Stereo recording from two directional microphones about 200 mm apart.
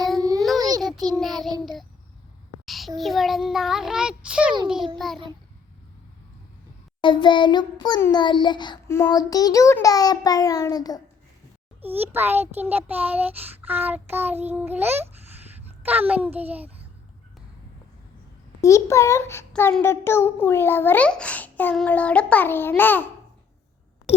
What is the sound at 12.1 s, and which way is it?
Child singing, 10° right (ahead or behind).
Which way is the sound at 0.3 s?
Centre (ahead or behind).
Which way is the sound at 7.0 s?
25° left (ahead or behind).